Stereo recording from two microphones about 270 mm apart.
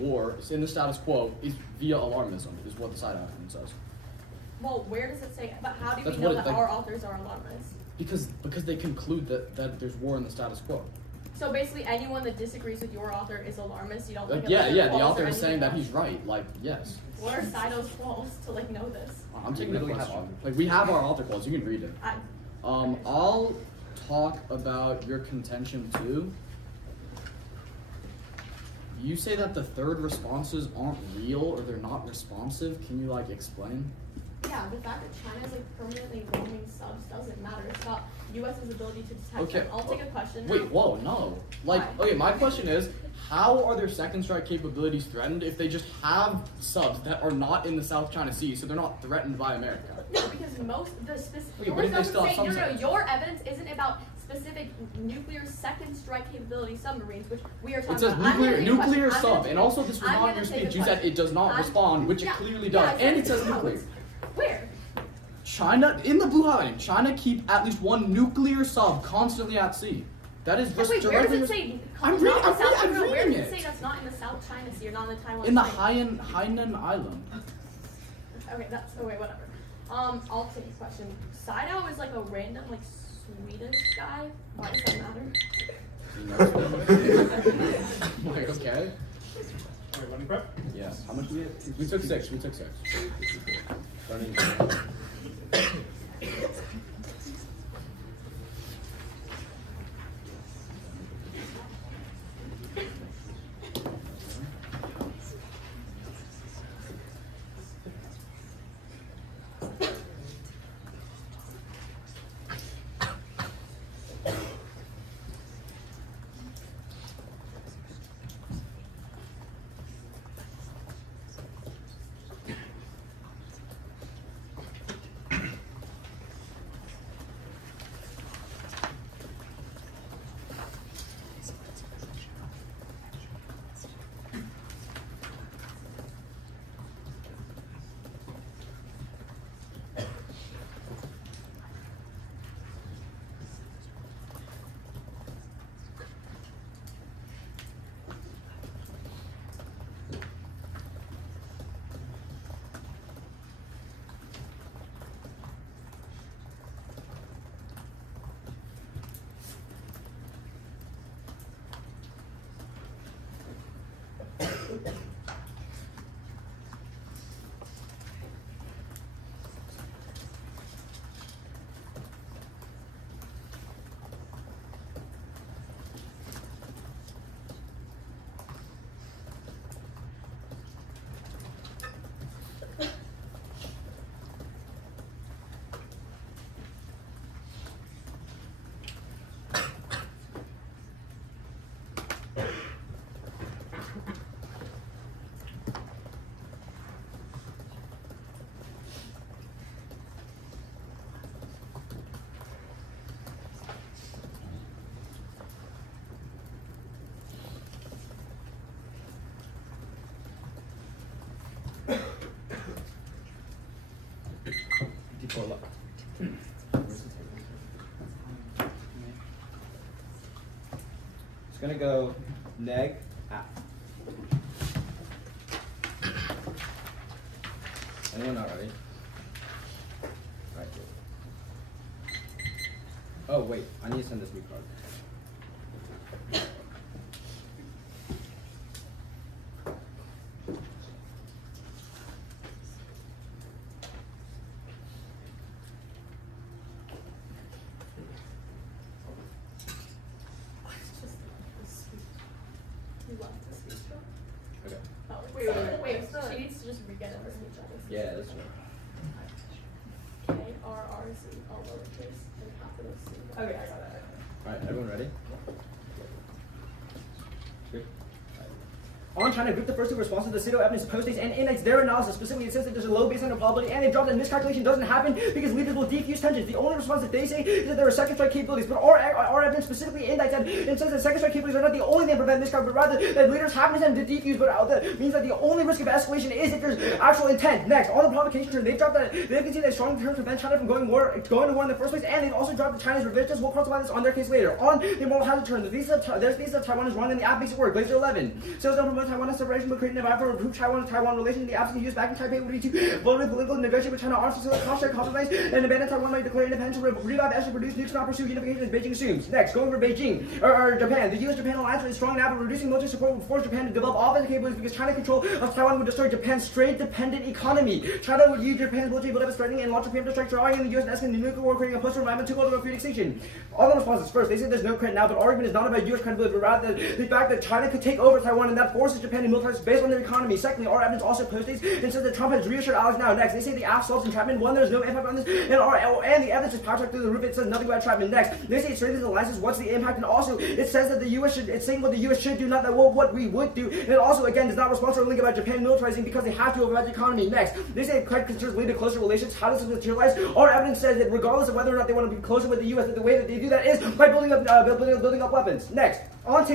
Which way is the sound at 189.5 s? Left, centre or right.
Centre.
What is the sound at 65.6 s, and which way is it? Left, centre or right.
Speech, centre.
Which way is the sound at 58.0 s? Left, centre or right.
Centre.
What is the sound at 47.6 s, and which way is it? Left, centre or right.
Speech, centre.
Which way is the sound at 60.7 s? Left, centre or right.
Centre.